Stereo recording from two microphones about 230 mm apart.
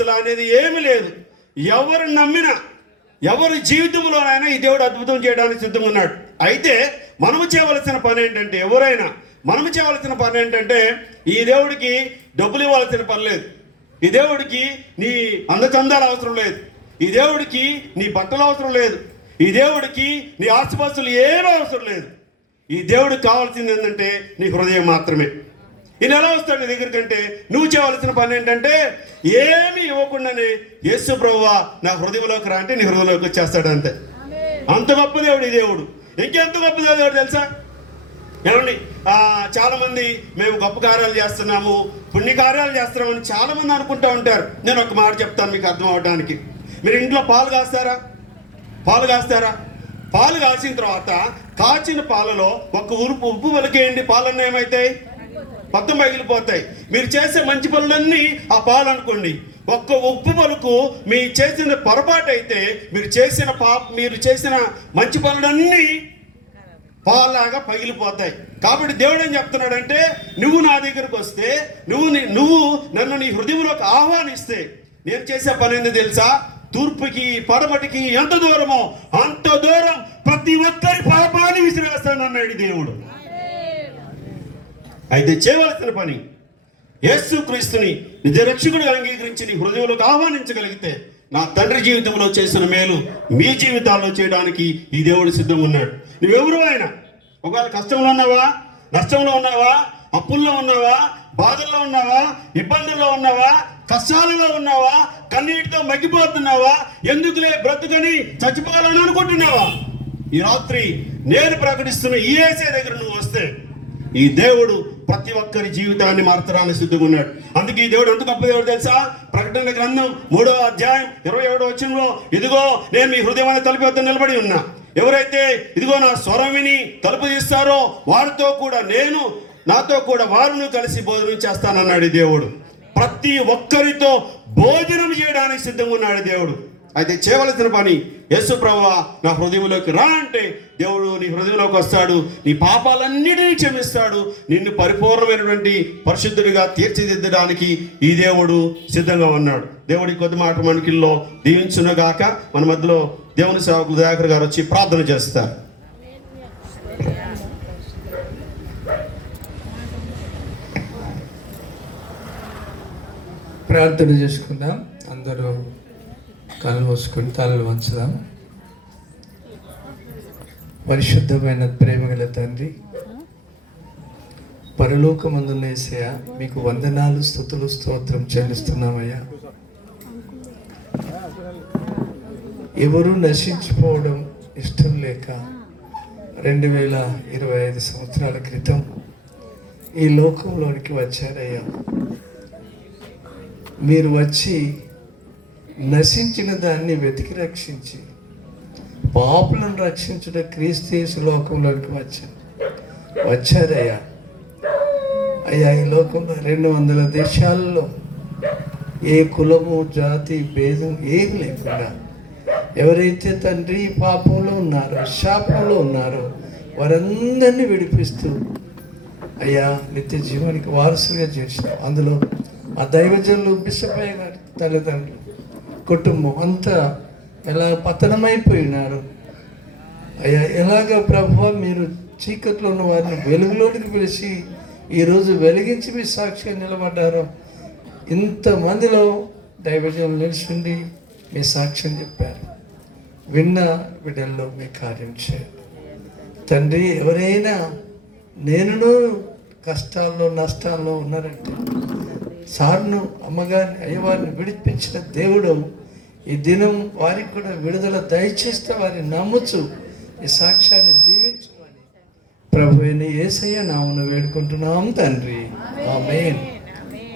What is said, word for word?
అనేది ఏమీ లేదు. ఎవరు నమ్మినా ఎవరి జీవితంలోనైనా ఈ దేవుడు అద్భుతం చేయడానికి సిద్ధంగా ఉన్నాడు. అయితే మనము చేయవలసిన పని ఏంటంటే, ఎవరైనా మనము చేయవలసిన పని ఏంటంటే, ఈ దేవుడికి డబ్బులు ఇవ్వాల్సిన పని లేదు, ఈ దేవుడికి నీ అందచందాలు అవసరం లేదు, ఈ దేవుడికి నీ బట్టలు అవసరం లేదు, ఈ దేవుడికి నీ ఆస్తిపాస్తులు ఏమీ అవసరం లేదు. ఈ దేవుడికి కావాల్సింది ఏంటంటే నీ హృదయం మాత్రమే. ఈయన ఎలా వస్తాడు నీ దగ్గరికంటే, నువ్వు చేయవలసిన పని ఏంటంటే ఏమీ ఇవ్వకుండానే యేసు ప్రభువా నా హృదయంలోకి రా అంటే నీ హృదయంలోకి వచ్చేస్తాడు అంతే. అంత గొప్ప దేవుడు ఈ దేవుడు. ఇంకెంత గొప్ప దేవుడు తెలుసా? ఏమండి, చాలామంది మేము గొప్ప కార్యాలు చేస్తున్నాము, పుణ్యకార్యాలు చేస్తున్నామని చాలామంది అనుకుంటూ ఉంటారు. నేను ఒక మాట చెప్తాను మీకు అర్థం అవడానికి. మీరు ఇంట్లో పాలు కాస్తారా? పాలు కాస్తారా? పాలు కాసిన తర్వాత కాచిన పాలలో ఒక ఉప్పు ఉప్పు వెలికేయండి, పాలన్నీ ఏమవుతాయి? మొత్తం పగిలిపోతాయి. మీరు చేసే మంచి పనులన్నీ ఆ పాలు అనుకోండి. ఒక్క ఉప్పు పలుకు మీ చేసిన పొరపాటు అయితే మీరు చేసిన పాప మీరు చేసిన మంచి పనులన్నీ పాలాగా పగిలిపోతాయి. కాబట్టి దేవుడు ఏం చెప్తున్నాడంటే, నువ్వు నా దగ్గరకు వస్తే, నువ్వు నువ్వు నన్ను నీ హృదయంలోకి ఆహ్వానిస్తే నేను చేసే పని ఏందో తెలుసా? తూర్పుకి పడమటికి ఎంత దూరమో అంత దూరం ప్రతి ఒక్కరి పాపాన్ని విసిరేస్తాను అన్నాడు దేవుడు. అయితే చేయవలసిన పని, యేసు క్రీస్తుని నిజ రక్షకుడిగా అంగీకరించి నీ హృదయంలోకి ఆహ్వానించగలిగితే నా తండ్రి జీవితంలో చేసిన మేలు మీ జీవితాల్లో చేయడానికి ఈ దేవుడు సిద్ధంగా ఉన్నాడు. నువ్వెవరు అయినా, ఒకవేళ కష్టంలో ఉన్నావా, నష్టంలో ఉన్నావా, అప్పుల్లో ఉన్నావా, బాధల్లో ఉన్నావా, ఇబ్బందుల్లో ఉన్నావా, కష్టాలలో ఉన్నావా, కన్నీటితో మగ్గిపోతున్నావా, ఎందుకులే బ్రతుకని చచ్చిపోవాలని అనుకుంటున్నావా, ఈ రాత్రి నేను ప్రకటిస్తున్న ఈ యేసే దగ్గర నువ్వు వస్తే ఈ దేవుడు ప్రతి ఒక్కరి జీవితాన్ని మార్చడానికి సిద్ధంగా ఉన్నాడు. అందుకే ఈ దేవుడు ఎంత గొప్ప దేవుడు తెలుసా? ప్రకటన గ్రంథం మూడో అధ్యాయం ఇరవై ఏడో వచనంలో, ఇదిగో నేను మీ హృదయాన్ని తలుపు వద్ద నిలబడి ఉన్నా, ఎవరైతే ఇదిగో నా స్వరం విని తలుపు తీస్తారో వారితో కూడా నేను, నాతో కూడా వారును కలిసి భోజనం చేస్తానన్నాడు ఈ దేవుడు. ప్రతి ఒక్కరితో భోజనం చేయడానికి సిద్ధంగా ఉన్నాడు దేవుడు. అయితే చేయవలసిన పని, యేసు ప్రభువా నా హృదయంలోకి రా అంటే దేవుడు నీ హృదయంలోకి వస్తాడు, నీ పాపాలన్నిటినీ క్షమిస్తాడు, నిన్ను పరిపూర్ణమైనటువంటి పరిశుద్ధుడిగా తీర్చిదిద్దడానికి ఈ దేవుడు సిద్ధంగా ఉన్నాడు. దేవుడి కొద్ది మాట మనకిల్లో దీవించునుగాక. మన మధ్యలో దేవుని సేవకులు దయాకర్ గారు వచ్చి ప్రార్థన చేస్తారు. ప్రార్థన చేసుకుందాం. అందరూ కళ్ళు మూసుకుని తలలు వంచుదాం. పరిశుద్ధమైన ప్రేమగల తండ్రి, పరలోకమందున్న యేసయ్య, మీకు వందనాలు, స్తుతులు, స్తోత్రం చెల్లిస్తున్నామయ్యా. ఎవరు నశించిపోవడం ఇష్టం లేక రెండు వేల ఇరవై ఐదు సంవత్సరాల క్రితం ఈ లోకంలోనికి వచ్చారయ్యా. మీరు వచ్చి నశించిన దాన్ని వెతికి రక్షించి పాపులను రక్షించుట క్రీస్తు లోకంలోకి వచ్చారు వచ్చారయ్యా. అయ్యా, ఈ లోకంలో రెండు వందల దేశాల్లో ఏ కులము, జాతి, భేదం ఏం లేకుండా ఎవరైతే తండ్రి పాపంలో ఉన్నారో, శాపంలో ఉన్నారో వారందరినీ విడిపిస్తూ అయ్యా నిత్య జీవానికి వారసులుగా చేశాం. అందులో ఆ దైవజనులు, బిషపయ్య గారి తల్లిదండ్రులు, కుటుంబం అంతా ఎలా పతనమైపోయినారు అయ్యా. ఎలాగ ప్రభువా మీరు చీకట్లో ఉన్న వారిని వెలుగులోనికి పిలిచి ఈరోజు వెలిగించి మీ సాక్షిగా నిలబడ్డారు. ఇంతమందిలో దైవజనులు నిలిచిండి మీ సాక్ష్యం చెప్పారు. విన్న బిడ్డల్లో మీ కార్యం చేయండి తండ్రి. ఎవరైనా నేనును కష్టాల్లో, నష్టాల్లో ఉన్నారంటే సార్ను, అమ్మగారిని, అయ్యవారిని విడిపించిన దేవుడు ఈ దినం వారికి కూడా విడుదల దయచేస్తే వారిని నమ్ముచు ఈ సాక్ష్యాన్ని దీవించమని ప్రభువైన యేసయ్య నామమున వేడుకుంటున్నాం తండ్రి. ఆమేన్.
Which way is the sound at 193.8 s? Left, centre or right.
Right.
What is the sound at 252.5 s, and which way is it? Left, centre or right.
A man's voice, right.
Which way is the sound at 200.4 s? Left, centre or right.
Right.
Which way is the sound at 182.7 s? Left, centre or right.
Right.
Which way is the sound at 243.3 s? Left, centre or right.
Right.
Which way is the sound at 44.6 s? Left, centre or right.
Right.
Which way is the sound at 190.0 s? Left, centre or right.
Right.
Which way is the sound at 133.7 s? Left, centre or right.
Right.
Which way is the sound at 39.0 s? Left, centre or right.
Right.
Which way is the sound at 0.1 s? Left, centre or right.
Right.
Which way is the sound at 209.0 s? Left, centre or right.
Right.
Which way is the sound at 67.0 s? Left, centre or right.
Right.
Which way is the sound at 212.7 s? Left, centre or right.
Right.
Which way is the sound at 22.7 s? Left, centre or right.
Right.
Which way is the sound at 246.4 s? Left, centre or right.
Right.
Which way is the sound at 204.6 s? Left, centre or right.
Left.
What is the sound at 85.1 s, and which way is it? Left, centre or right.
A man's voice, right.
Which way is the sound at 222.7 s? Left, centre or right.
Right.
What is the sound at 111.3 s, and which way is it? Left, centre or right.
A man's voice, right.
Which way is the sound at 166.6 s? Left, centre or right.
Right.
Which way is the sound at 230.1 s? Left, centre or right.
Right.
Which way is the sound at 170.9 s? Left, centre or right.
Right.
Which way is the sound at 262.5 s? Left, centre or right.
Right.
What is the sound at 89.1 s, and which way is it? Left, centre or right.
A man's voice, right.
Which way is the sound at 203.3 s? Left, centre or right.
Right.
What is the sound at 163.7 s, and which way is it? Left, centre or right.
A man's voice, right.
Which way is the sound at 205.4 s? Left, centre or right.
Right.